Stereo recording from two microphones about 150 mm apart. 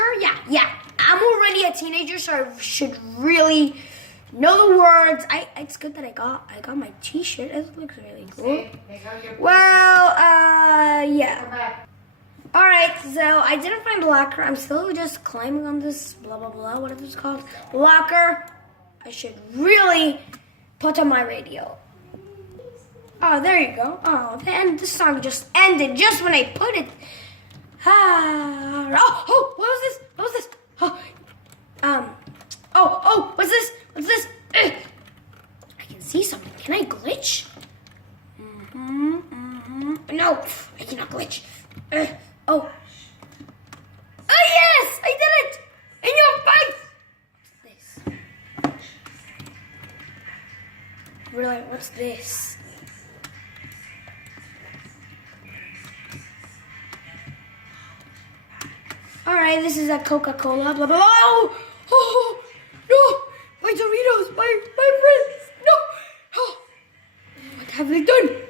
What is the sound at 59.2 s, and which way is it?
A woman's voice, 60° left (ahead or behind).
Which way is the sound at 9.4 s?
65° left (ahead or behind).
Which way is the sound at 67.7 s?
60° left (ahead or behind).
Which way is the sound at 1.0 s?
65° left (ahead or behind).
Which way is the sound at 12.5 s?
60° left (ahead or behind).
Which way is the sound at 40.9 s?
60° left (ahead or behind).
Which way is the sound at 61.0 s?
60° left (ahead or behind).